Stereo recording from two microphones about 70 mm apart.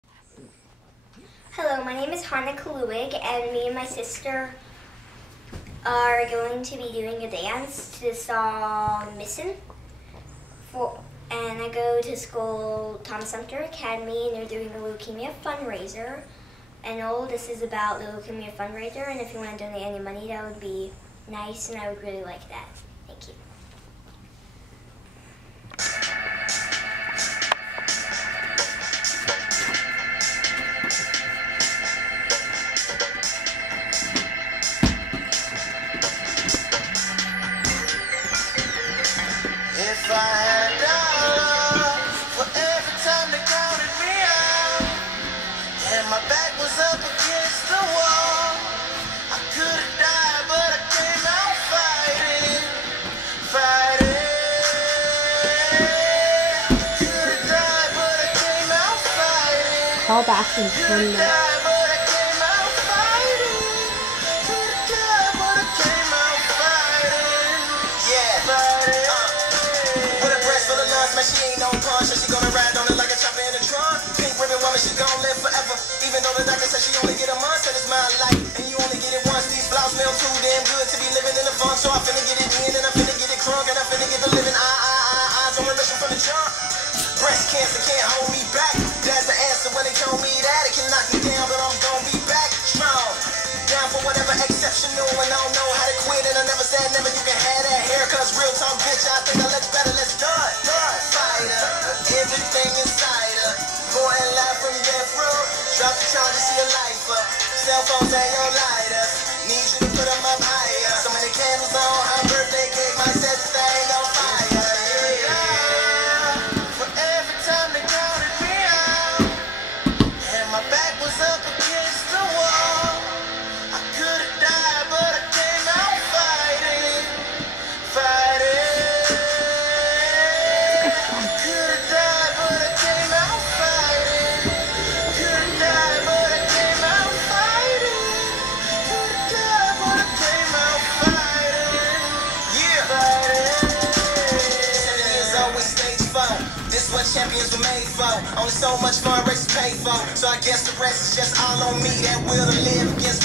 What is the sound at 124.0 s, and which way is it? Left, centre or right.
Music, right.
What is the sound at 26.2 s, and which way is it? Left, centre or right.
Music, right.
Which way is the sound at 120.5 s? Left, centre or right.
Right.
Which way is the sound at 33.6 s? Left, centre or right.
Right.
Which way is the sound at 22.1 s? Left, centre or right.
Centre.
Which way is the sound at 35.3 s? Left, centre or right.
Right.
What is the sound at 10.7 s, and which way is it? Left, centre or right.
Speech, centre.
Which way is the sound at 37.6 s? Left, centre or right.
Right.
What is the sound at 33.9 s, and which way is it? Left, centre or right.
Music, right.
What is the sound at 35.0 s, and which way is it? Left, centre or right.
Music, right.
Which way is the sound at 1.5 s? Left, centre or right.
Centre.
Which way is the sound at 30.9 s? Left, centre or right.
Right.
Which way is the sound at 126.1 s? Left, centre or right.
Right.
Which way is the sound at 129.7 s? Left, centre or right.
Right.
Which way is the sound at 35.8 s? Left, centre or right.
Right.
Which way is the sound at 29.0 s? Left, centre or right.
Right.